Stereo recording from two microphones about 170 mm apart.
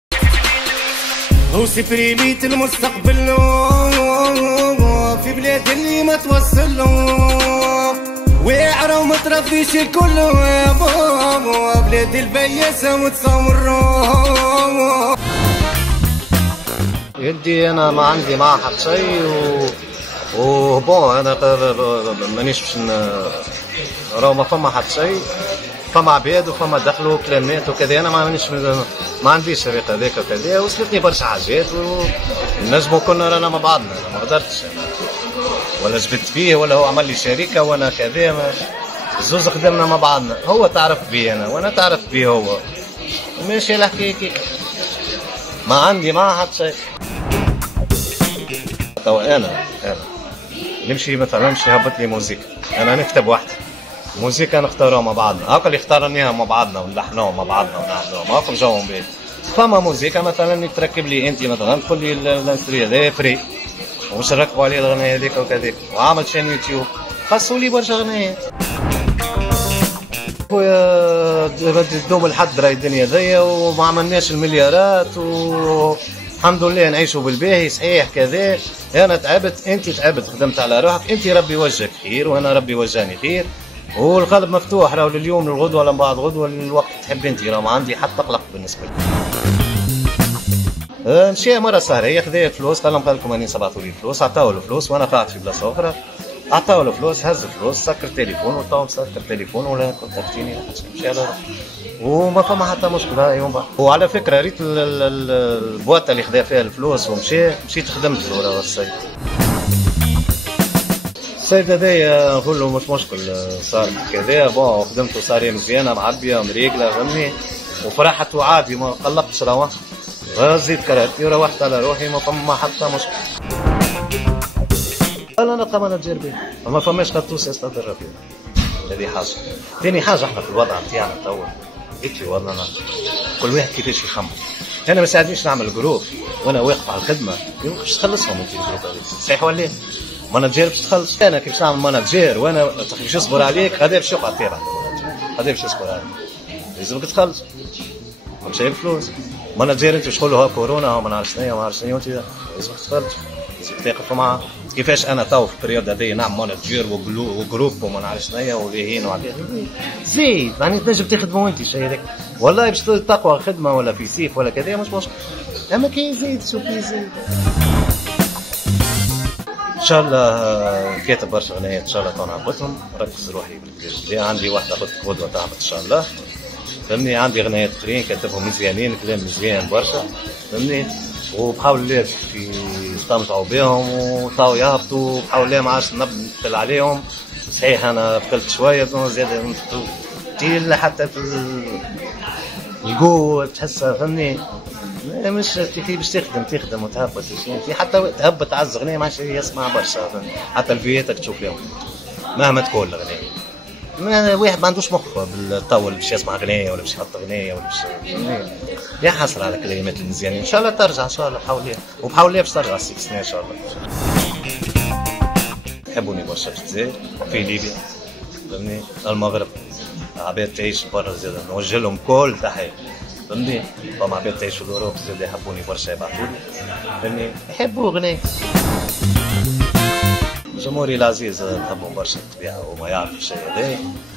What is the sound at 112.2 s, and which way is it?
Speech, centre (ahead or behind).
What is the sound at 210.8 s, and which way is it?
Speech, centre (ahead or behind).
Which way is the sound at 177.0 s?
5° right (ahead or behind).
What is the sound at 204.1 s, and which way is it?
Speech, centre (ahead or behind).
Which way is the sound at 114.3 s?
10° right (ahead or behind).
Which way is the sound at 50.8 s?
Centre (ahead or behind).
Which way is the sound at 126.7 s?
5° right (ahead or behind).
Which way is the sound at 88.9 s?
Centre (ahead or behind).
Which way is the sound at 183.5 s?
10° right (ahead or behind).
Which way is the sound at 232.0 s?
5° right (ahead or behind).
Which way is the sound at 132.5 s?
25° left (ahead or behind).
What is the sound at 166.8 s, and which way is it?
Music, centre (ahead or behind).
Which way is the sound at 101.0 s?
Centre (ahead or behind).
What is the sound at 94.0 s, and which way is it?
Speech, centre (ahead or behind).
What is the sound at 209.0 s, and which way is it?
Speech, centre (ahead or behind).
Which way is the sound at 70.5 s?
10° right (ahead or behind).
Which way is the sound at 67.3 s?
5° left (ahead or behind).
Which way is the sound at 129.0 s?
Centre (ahead or behind).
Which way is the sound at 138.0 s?
10° right (ahead or behind).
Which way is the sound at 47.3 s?
Centre (ahead or behind).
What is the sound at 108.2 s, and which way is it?
Speech, 25° left (ahead or behind).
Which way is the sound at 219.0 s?
Centre (ahead or behind).